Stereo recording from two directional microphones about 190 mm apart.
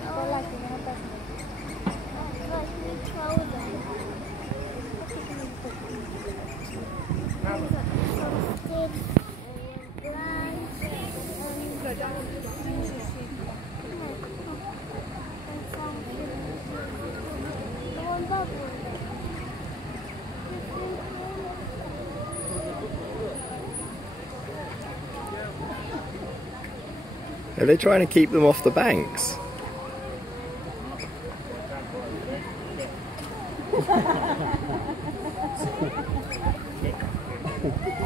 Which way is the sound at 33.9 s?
40° right (ahead or behind).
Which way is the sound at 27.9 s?
Centre (ahead or behind).